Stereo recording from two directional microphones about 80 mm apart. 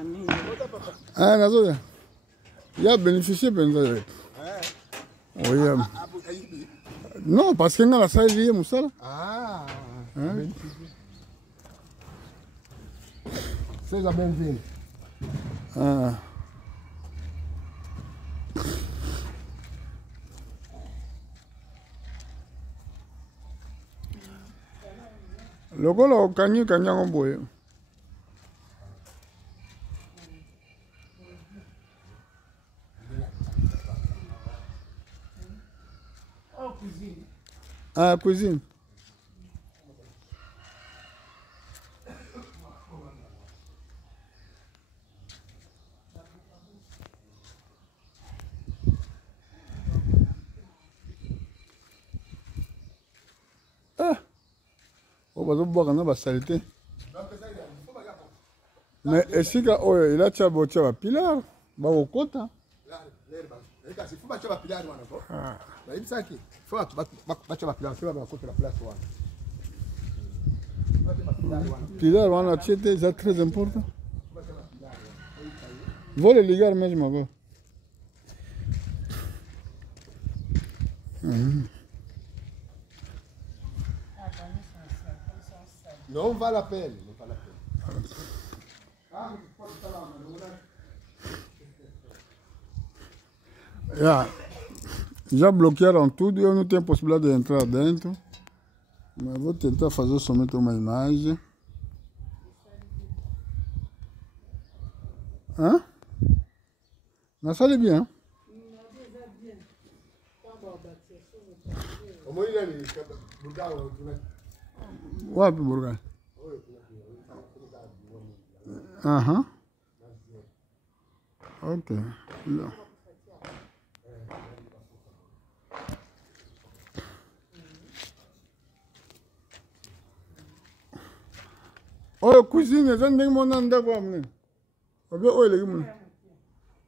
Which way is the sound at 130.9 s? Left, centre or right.
Right.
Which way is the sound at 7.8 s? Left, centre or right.
Right.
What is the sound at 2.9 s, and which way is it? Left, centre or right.
Speech, right.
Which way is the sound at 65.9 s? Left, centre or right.
Centre.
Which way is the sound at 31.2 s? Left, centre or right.
Centre.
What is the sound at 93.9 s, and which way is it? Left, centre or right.
A man's voice, right.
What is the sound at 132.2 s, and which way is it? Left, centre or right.
A man's voice, centre.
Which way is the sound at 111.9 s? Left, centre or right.
Centre.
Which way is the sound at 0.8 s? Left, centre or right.
Right.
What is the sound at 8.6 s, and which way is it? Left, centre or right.
Speech, right.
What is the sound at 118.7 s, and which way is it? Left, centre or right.
Roaring cats, centre.